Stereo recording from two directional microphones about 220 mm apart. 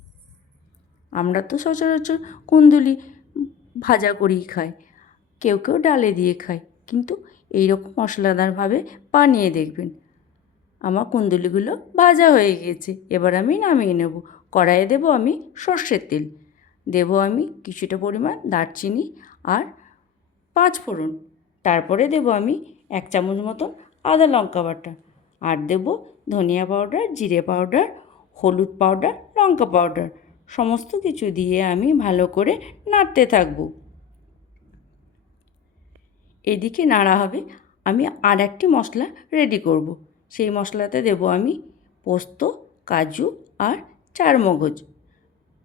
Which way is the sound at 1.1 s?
35° left (ahead or behind).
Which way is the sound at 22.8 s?
30° left (ahead or behind).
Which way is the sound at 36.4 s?
40° left (ahead or behind).